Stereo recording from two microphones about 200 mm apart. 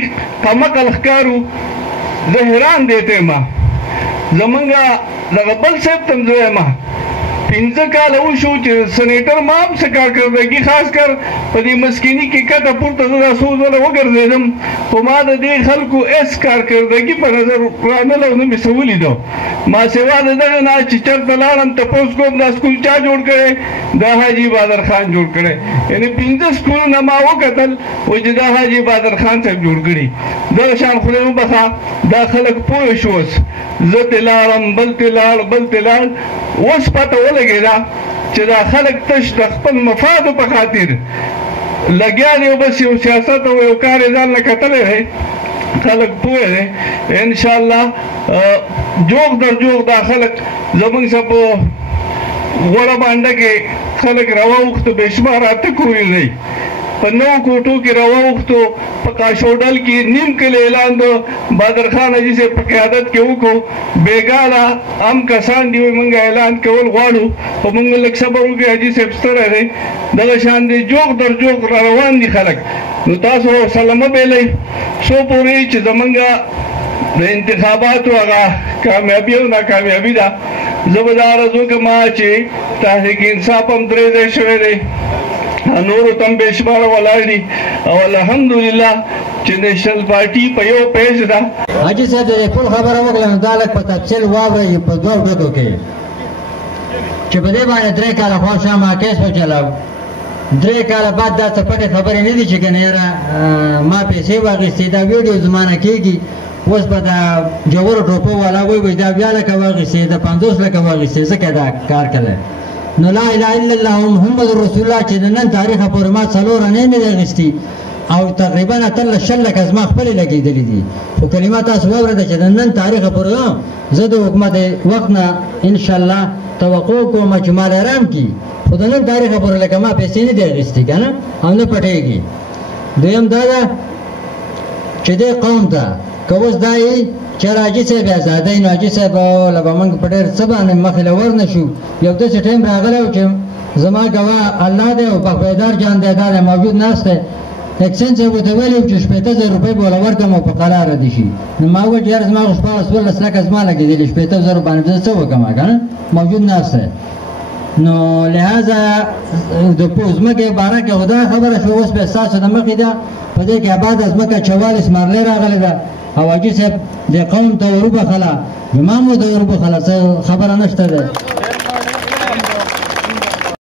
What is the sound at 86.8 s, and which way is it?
A man's voice, 45° left (ahead or behind).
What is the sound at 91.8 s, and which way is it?
A man's voice, 25° right (ahead or behind).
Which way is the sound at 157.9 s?
25° right (ahead or behind).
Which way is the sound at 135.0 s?
25° right (ahead or behind).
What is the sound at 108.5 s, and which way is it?
A man's voice, 25° right (ahead or behind).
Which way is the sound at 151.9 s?
25° right (ahead or behind).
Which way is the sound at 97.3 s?
20° right (ahead or behind).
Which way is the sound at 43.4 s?
45° left (ahead or behind).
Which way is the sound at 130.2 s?
25° right (ahead or behind).